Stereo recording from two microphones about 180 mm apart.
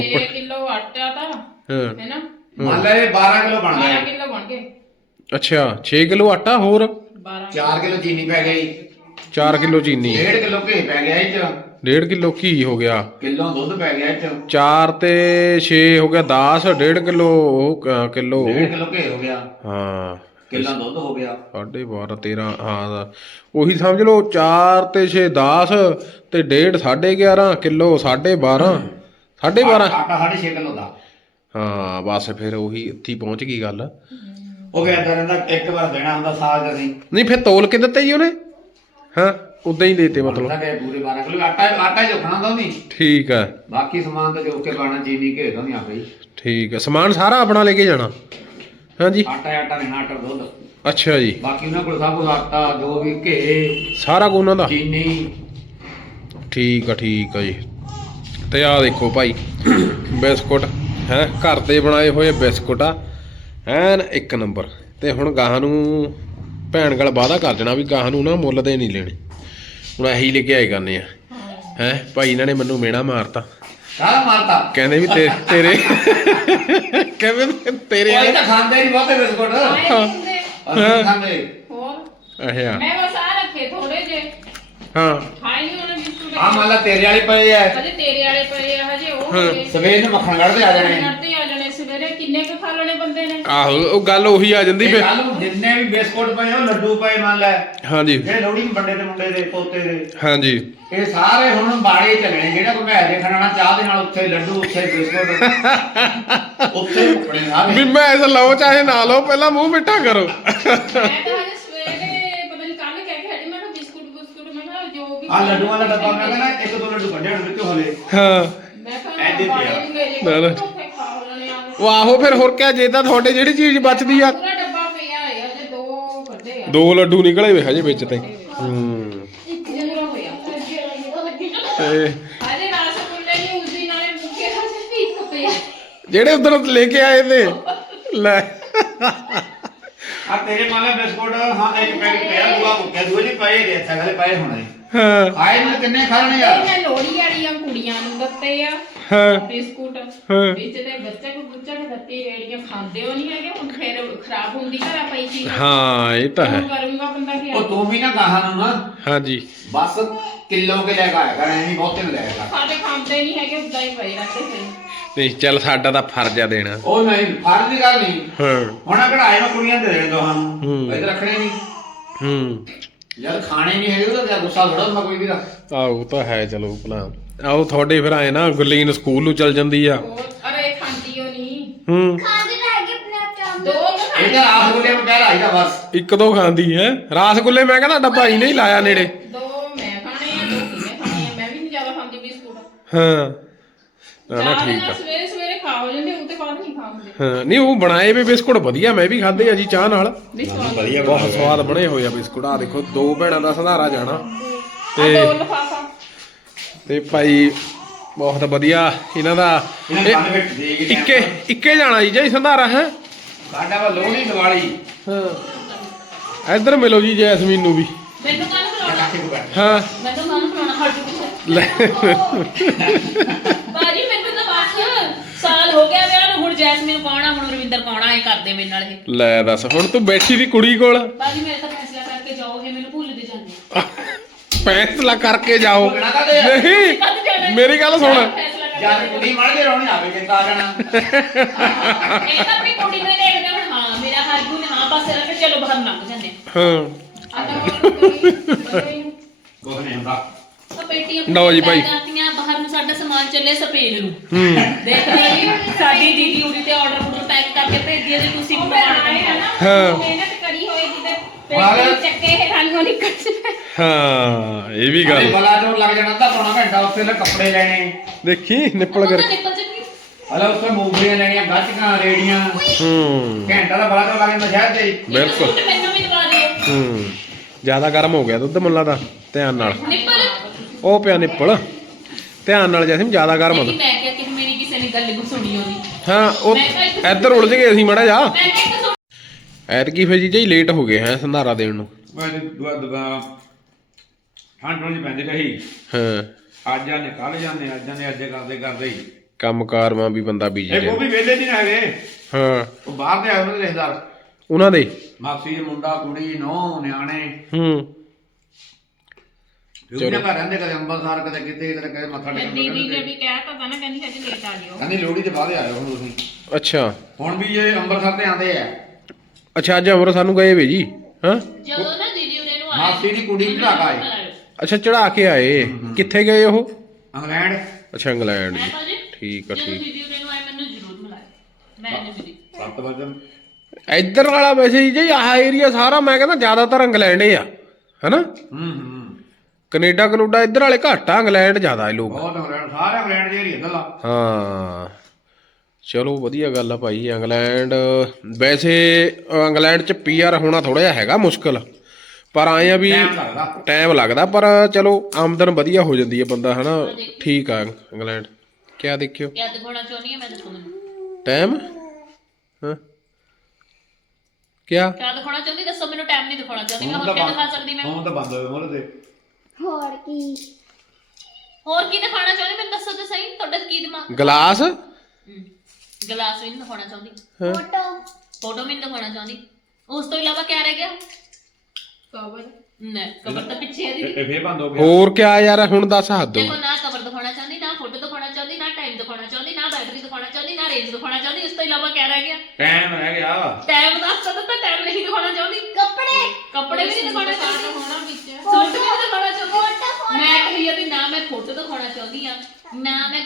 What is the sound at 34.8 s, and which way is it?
A man's voice, 50° right (ahead or behind).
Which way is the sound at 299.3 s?
5° right (ahead or behind).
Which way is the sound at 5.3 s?
Centre (ahead or behind).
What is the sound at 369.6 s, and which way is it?
A child's voice, 20° left (ahead or behind).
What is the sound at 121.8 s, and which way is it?
Speech, centre (ahead or behind).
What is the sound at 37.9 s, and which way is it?
A man's voice, 15° right (ahead or behind).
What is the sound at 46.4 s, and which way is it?
Speech, 5° right (ahead or behind).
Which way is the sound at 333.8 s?
5° right (ahead or behind).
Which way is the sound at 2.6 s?
Centre (ahead or behind).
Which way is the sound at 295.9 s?
5° right (ahead or behind).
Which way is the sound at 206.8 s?
Centre (ahead or behind).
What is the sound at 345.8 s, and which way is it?
A man's voice, 5° left (ahead or behind).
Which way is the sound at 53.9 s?
10° right (ahead or behind).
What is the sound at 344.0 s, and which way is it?
A man's voice, 10° right (ahead or behind).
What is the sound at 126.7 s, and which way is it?
Speech, 5° right (ahead or behind).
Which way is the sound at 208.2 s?
10° right (ahead or behind).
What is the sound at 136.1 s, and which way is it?
Speech, centre (ahead or behind).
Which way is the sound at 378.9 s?
5° right (ahead or behind).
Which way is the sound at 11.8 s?
5° right (ahead or behind).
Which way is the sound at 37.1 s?
Centre (ahead or behind).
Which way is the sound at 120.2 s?
Centre (ahead or behind).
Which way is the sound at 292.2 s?
10° right (ahead or behind).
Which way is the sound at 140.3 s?
5° right (ahead or behind).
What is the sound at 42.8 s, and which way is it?
Speech, 10° right (ahead or behind).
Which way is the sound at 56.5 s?
Centre (ahead or behind).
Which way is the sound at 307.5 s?
5° right (ahead or behind).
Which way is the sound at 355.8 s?
10° right (ahead or behind).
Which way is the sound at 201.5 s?
15° left (ahead or behind).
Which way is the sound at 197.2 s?
Centre (ahead or behind).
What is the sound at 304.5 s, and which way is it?
A man's voice, 10° right (ahead or behind).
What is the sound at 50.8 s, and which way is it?
A man's voice, 10° right (ahead or behind).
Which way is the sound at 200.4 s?
55° right (ahead or behind).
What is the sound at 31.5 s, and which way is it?
Speech, 5° right (ahead or behind).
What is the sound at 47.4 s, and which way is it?
A man's voice, 10° right (ahead or behind).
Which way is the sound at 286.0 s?
Centre (ahead or behind).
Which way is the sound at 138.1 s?
5° right (ahead or behind).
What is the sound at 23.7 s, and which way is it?
Speech, 15° right (ahead or behind).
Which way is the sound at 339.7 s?
5° right (ahead or behind).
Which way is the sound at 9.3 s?
10° right (ahead or behind).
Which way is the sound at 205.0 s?
5° left (ahead or behind).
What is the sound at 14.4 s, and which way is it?
Mantra, 5° right (ahead or behind).